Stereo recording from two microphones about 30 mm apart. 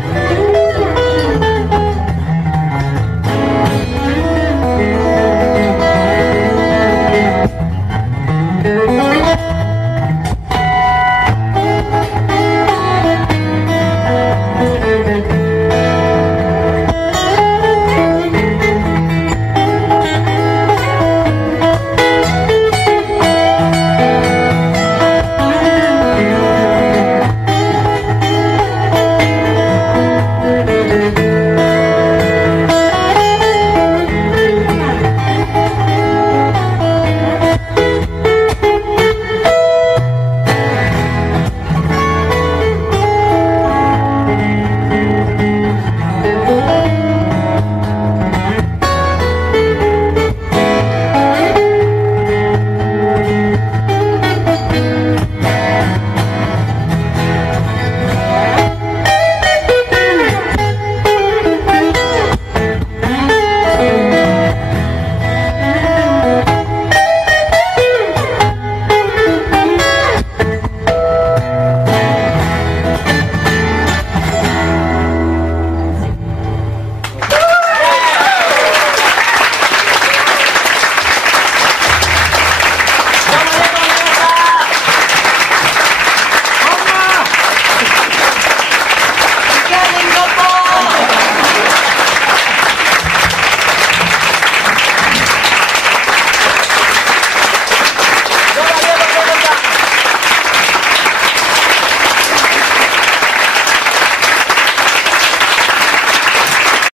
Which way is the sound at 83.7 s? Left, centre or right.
Centre.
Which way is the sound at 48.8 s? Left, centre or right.
Centre.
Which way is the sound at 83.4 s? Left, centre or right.
Left.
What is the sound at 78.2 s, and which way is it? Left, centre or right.
Applause, left.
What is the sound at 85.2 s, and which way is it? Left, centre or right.
Applause, centre.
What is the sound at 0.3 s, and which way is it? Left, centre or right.
Music, centre.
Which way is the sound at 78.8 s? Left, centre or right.
Centre.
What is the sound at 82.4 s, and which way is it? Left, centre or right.
Applause, left.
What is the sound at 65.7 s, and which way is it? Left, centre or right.
Music, centre.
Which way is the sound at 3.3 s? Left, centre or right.
Centre.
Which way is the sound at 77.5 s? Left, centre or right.
Left.